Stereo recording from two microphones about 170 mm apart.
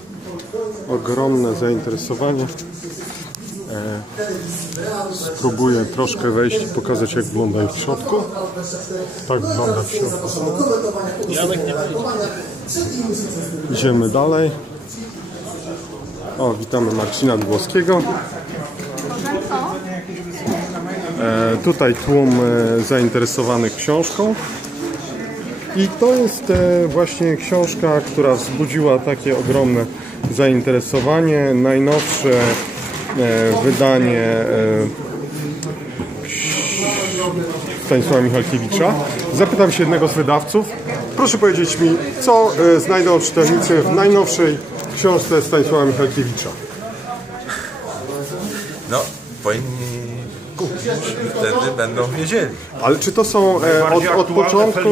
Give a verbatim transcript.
Ogromne zainteresowanie. E, spróbuję troszkę wejść i pokazać, jak wygląda w środku. Tak wygląda w środku. Idziemy dalej. O, witamy Marcina Dmowskiego. E, tutaj tłum e, zainteresowanych książką. I to jest e, właśnie książka, która wzbudziła takie ogromne zainteresowanie. Najnowsze e, wydanie e, Stanisława Michalkiewicza. Zapytam się jednego z wydawców. Proszę powiedzieć mi, co e, znajdą czytelnicy w najnowszej książce Stanisława Michalkiewicza? No, powinni kupić, wtedy będą wiedzieli. Ale czy to są e, od, od początku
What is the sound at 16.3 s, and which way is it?
Speech, 25° left (ahead or behind).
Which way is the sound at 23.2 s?
Centre (ahead or behind).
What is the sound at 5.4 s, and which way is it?
Speech, 30° left (ahead or behind).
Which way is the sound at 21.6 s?
15° left (ahead or behind).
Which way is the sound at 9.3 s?
35° left (ahead or behind).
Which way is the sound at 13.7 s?
30° left (ahead or behind).